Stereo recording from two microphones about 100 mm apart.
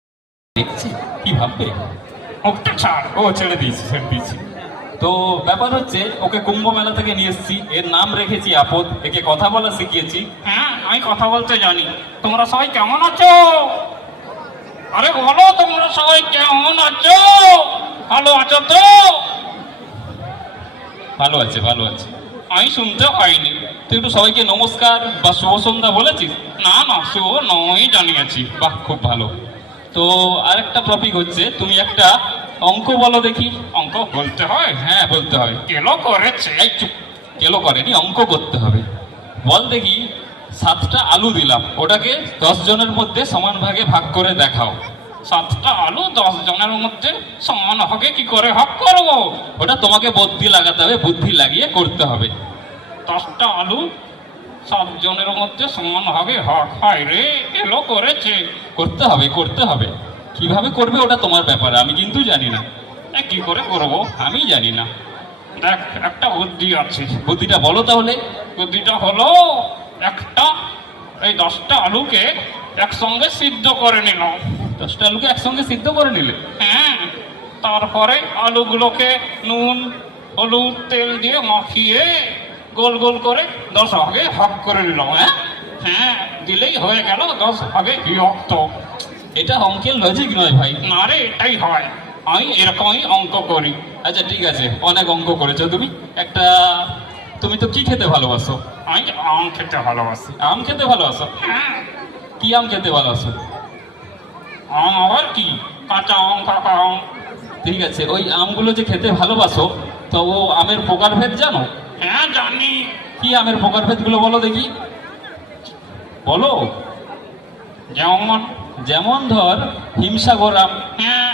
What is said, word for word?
দেখছি কি ভাববে, ওকে ছাড়, ও ছেড়ে দিয়েছি ছেড়ে দিয়েছি তো ব্যাপার হচ্ছে ওকে কুম্ভ মেলা থেকে নিয়ে এসেছি, এর নাম রেখেছি আপদ, একে কথা বলা শিখিয়েছি। হ্যাঁ আমি কথা বলতে জানি। তোমরা সবাই কেমন আছো? আরে বলো তোমরা সবাই কেমন আছো? ভালো আছো তো? ভালো আছে ভালো আছে। আমি শুনতে পাইনি, তুই একটু সবাইকে নমস্কার বা শুভ সন্ধ্যা বলেছিস? না না শুভ নয় জানিয়েছি। বাহ খুব ভালো। তো আরেকটা টপিক হচ্ছে, তুমি একটা অঙ্ক বলো দেখি। অঙ্ক বলতে হয়? হ্যাঁ বলতে হয়। কেলো করেছে? এই চুপ, কেলো করেনি, অঙ্ক করতে হবে। বল দেখি, সাতটা আলু দিলাম, ওটাকে দশ জনের মধ্যে সমান ভাগে ভাগ করে দেখাও। সাতটা আলু দশ জনের মধ্যে সমান ভাগে কি করে ভাগ করবো? ওটা তোমাকে বুদ্ধি লাগাতে হবে, বুদ্ধি লাগিয়ে করতে হবে। দশটা আলু সাত জনের মধ্যে সমান ভাগে ভাগ, হায় রে কেলো করেছে। করতে হবে করতে হবে। কিভাবে করবে ওটা তোমার ব্যাপার, আমি কিন্তু জানি না। কি করে করবো আমি জানি না। দেখ একটা বুদ্ধি আছে। বুদ্ধিটা বলো তাহলে। বুদ্ধিটা হলো, একটা এই দশটা আলুকে একসঙ্গে সিদ্ধ করে নিল। দশটা আলুকে একসঙ্গে সিদ্ধ করে নিলে? হ্যাঁ। তারপরে আলুগুলোকে নুন হলুদ তেল দিয়ে মাখিয়ে গোল গোল করে দশ ভাগে ভাগ করে নিল। হ্যাঁ হ্যাঁ দিলেই হয়ে গেল দশ ভাগে বিভক্ত। এটা অঙ্কের লজিক নয় ভাই। না রে এটাই হয়, আমি এরকমই অঙ্ক করি। আচ্ছা ঠিক আছে, অনেক অঙ্ক করেছো তুমি। একটা তুমি তো কি খেতে ভালোবাসো? আমি আম খেতে ভালোবাসি। আম খেতে ভালোবাসো? হ্যাঁ। কি আম খেতে ভালোবাসো? আম আবার কি? কাঁচা আম, পাকা আম। ঠিক আছে, ওই আমগুলো যে খেতে ভালোবাসো, তো ও আমের প্রকারভেদ জানো? হ্যাঁ জানি। কি আমের প্রকারভেদ গুলো বলো দেখি, বলো। যেমন যেমন ধর হিমসাগর আম। হ্যাঁ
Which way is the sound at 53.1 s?
70° left (ahead or behind).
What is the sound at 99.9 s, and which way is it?
A man's voice, 40° left (ahead or behind).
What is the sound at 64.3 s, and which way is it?
A man's voice, 55° left (ahead or behind).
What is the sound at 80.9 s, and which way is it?
A man's voice, 50° left (ahead or behind).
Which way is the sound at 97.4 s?
50° left (ahead or behind).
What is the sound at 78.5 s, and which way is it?
A man's voice, 50° left (ahead or behind).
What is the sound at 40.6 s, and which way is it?
A man's voice, 55° left (ahead or behind).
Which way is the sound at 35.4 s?
35° left (ahead or behind).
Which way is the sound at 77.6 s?
45° left (ahead or behind).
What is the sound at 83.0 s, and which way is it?
A man's voice, 40° left (ahead or behind).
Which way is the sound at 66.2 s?
55° left (ahead or behind).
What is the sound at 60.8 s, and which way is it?
A man's voice, 60° left (ahead or behind).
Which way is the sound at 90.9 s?
55° left (ahead or behind).